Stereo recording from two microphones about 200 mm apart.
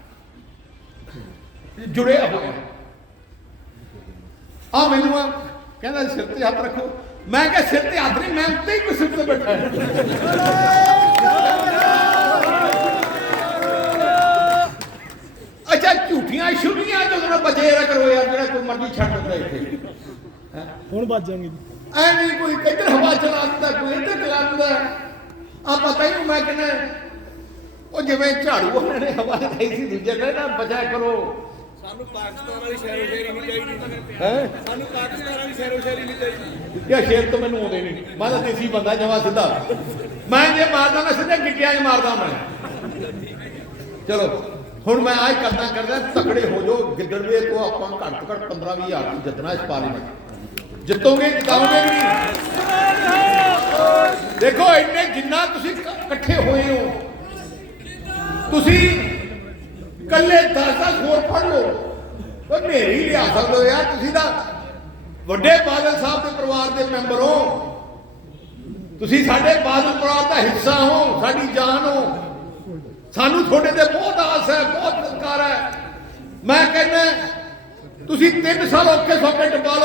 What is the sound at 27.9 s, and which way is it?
A man's voice, centre (ahead or behind).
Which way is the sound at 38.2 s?
5° right (ahead or behind).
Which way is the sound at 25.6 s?
15° right (ahead or behind).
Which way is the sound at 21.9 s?
15° right (ahead or behind).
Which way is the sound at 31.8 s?
50° left (ahead or behind).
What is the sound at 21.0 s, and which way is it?
A man's voice, 35° right (ahead or behind).